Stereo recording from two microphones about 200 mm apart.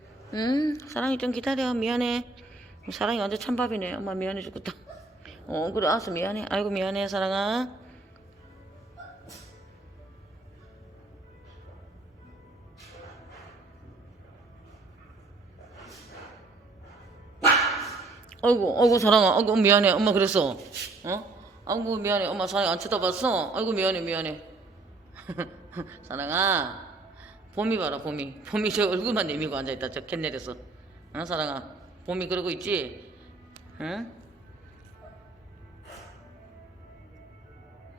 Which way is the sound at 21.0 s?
15° right (ahead or behind).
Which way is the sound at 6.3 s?
Centre (ahead or behind).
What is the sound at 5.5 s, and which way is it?
Speech, 15° left (ahead or behind).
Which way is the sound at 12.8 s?
Centre (ahead or behind).